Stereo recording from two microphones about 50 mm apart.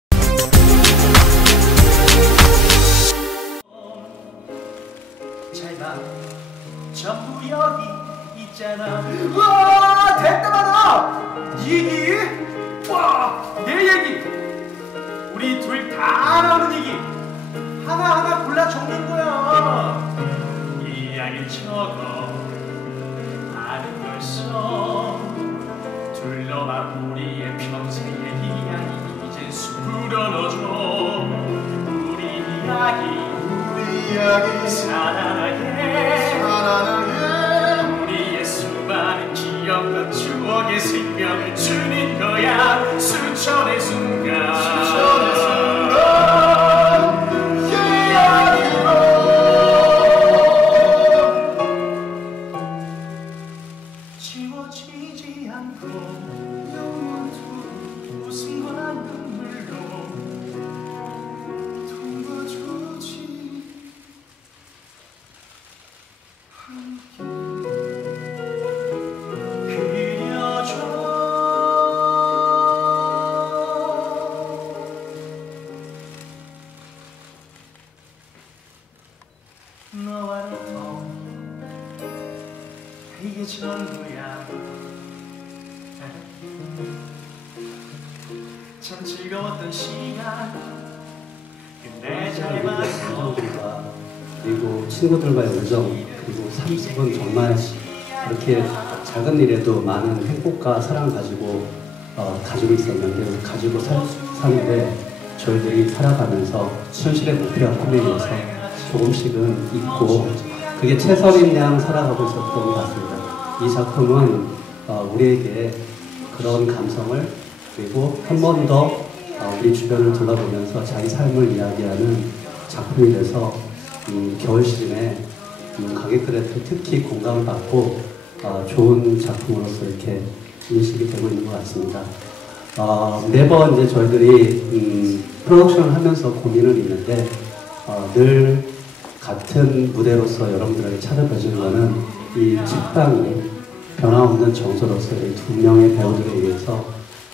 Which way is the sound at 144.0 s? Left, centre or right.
Centre.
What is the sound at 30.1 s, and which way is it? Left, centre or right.
Speech, centre.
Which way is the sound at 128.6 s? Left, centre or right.
Centre.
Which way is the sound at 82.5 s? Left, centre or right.
Left.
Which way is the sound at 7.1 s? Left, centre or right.
Centre.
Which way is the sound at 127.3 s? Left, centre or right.
Centre.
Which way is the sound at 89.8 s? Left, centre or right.
Centre.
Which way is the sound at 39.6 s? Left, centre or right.
Centre.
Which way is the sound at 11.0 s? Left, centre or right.
Centre.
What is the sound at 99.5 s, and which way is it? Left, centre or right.
Music, centre.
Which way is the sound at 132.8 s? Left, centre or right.
Centre.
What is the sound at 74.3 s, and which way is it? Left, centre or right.
Music, centre.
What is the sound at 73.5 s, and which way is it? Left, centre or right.
Music, centre.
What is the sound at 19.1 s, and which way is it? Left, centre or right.
Music, centre.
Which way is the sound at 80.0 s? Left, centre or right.
Centre.